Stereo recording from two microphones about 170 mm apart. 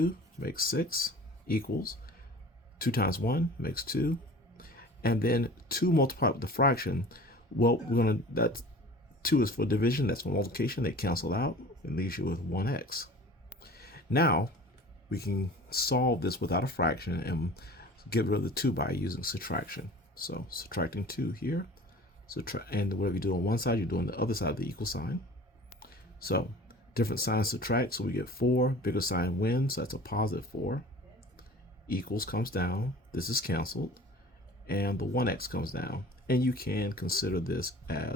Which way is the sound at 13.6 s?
65° left (ahead or behind).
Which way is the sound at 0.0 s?
60° left (ahead or behind).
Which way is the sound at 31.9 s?
60° left (ahead or behind).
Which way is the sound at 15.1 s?
65° left (ahead or behind).